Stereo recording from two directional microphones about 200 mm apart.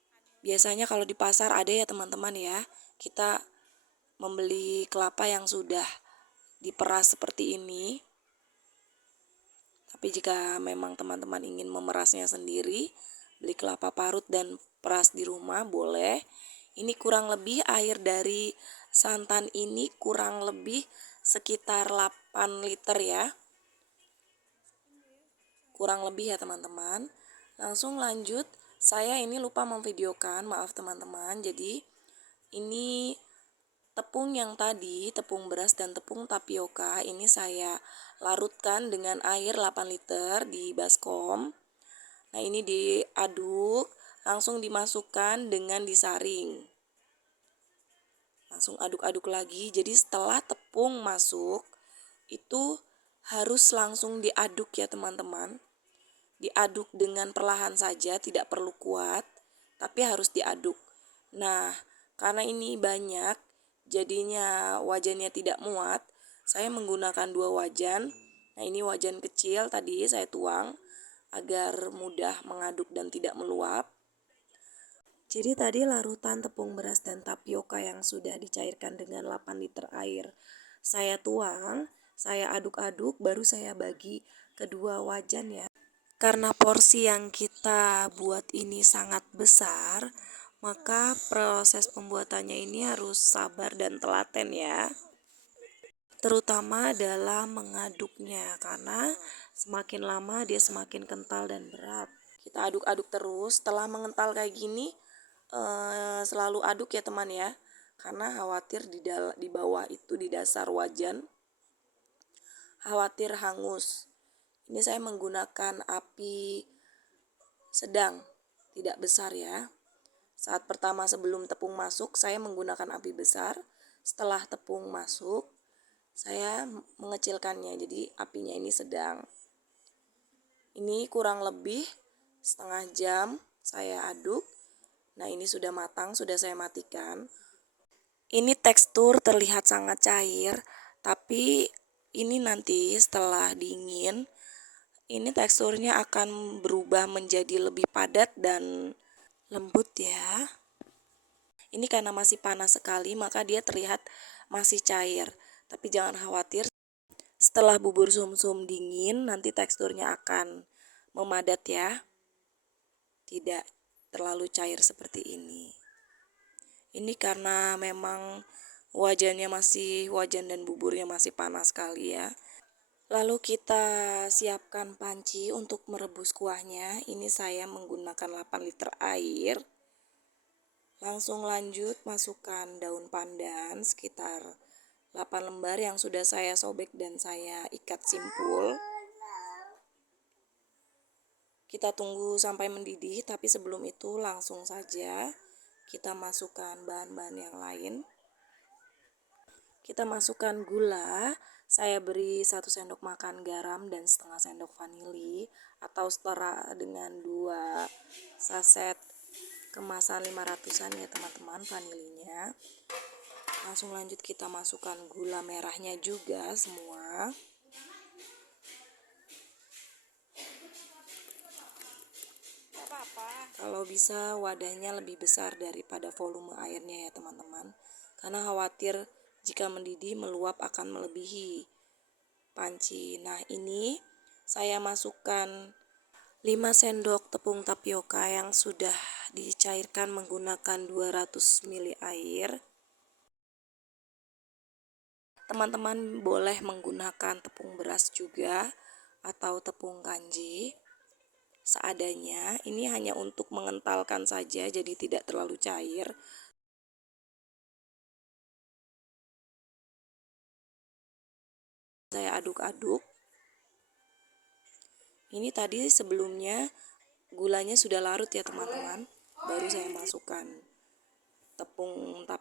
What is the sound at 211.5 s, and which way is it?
A woman's voice, 25° right (ahead or behind).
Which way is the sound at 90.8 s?
45° right (ahead or behind).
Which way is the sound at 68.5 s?
30° right (ahead or behind).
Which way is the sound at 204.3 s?
25° right (ahead or behind).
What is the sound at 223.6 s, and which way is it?
A woman's voice, 20° right (ahead or behind).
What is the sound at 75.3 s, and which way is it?
Speech, 30° right (ahead or behind).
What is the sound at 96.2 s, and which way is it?
Speech, 40° right (ahead or behind).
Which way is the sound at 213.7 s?
25° right (ahead or behind).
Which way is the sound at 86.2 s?
50° right (ahead or behind).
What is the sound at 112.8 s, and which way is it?
Speech, 25° right (ahead or behind).